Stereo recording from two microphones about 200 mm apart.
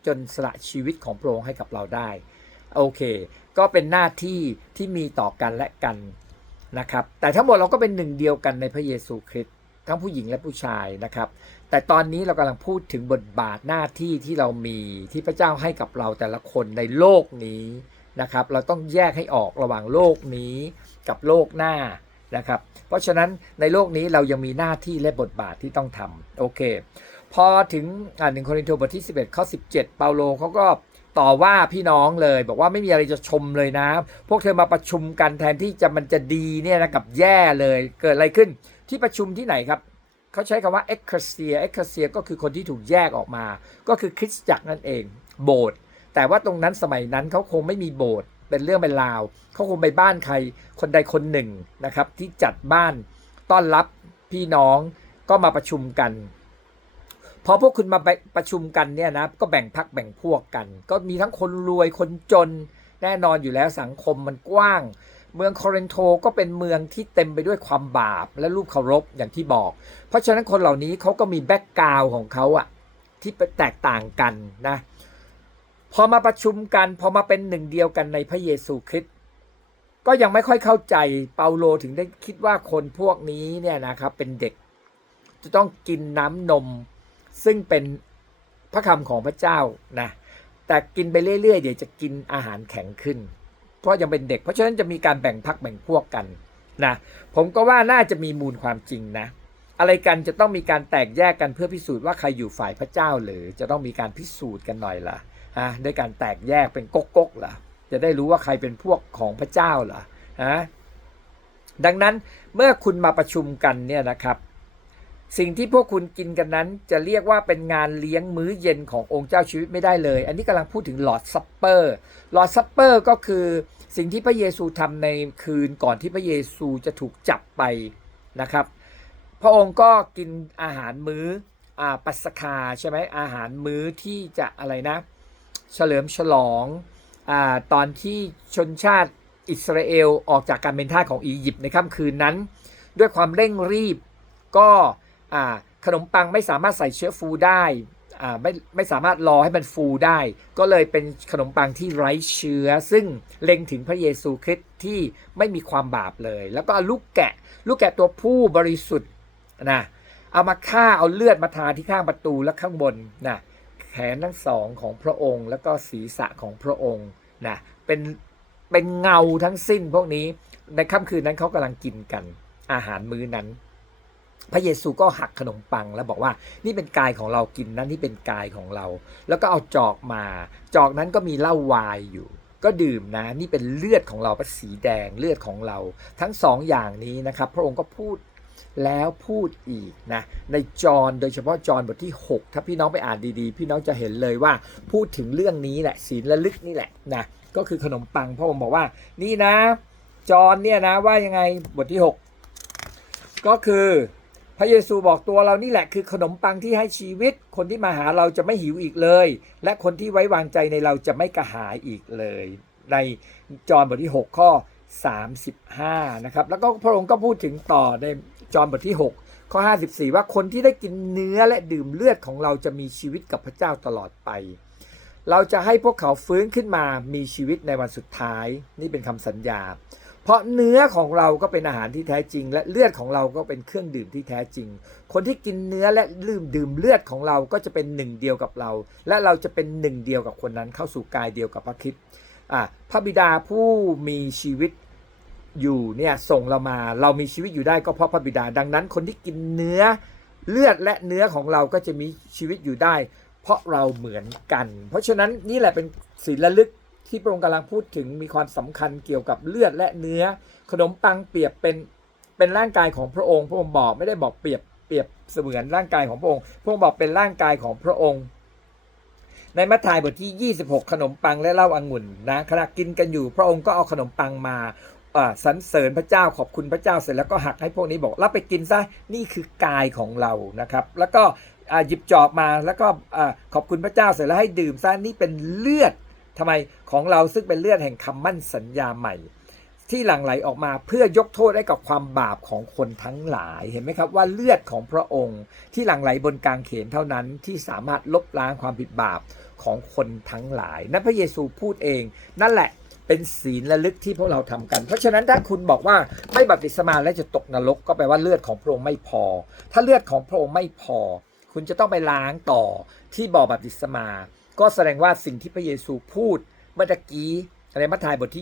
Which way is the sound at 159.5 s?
10° right (ahead or behind).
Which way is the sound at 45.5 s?
10° right (ahead or behind).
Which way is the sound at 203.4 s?
15° right (ahead or behind).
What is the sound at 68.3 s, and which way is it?
Speech, 15° right (ahead or behind).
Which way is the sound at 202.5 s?
15° left (ahead or behind).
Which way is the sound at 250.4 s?
15° right (ahead or behind).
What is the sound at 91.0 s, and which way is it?
Speech, 15° right (ahead or behind).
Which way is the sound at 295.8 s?
15° right (ahead or behind).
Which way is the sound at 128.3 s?
10° right (ahead or behind).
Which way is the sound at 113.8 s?
10° right (ahead or behind).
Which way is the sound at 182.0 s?
15° right (ahead or behind).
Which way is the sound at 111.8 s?
10° right (ahead or behind).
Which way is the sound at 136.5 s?
10° right (ahead or behind).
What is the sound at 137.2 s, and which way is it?
A woman's voice, 10° right (ahead or behind).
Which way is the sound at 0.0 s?
15° right (ahead or behind).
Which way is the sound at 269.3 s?
15° right (ahead or behind).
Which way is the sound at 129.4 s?
10° right (ahead or behind).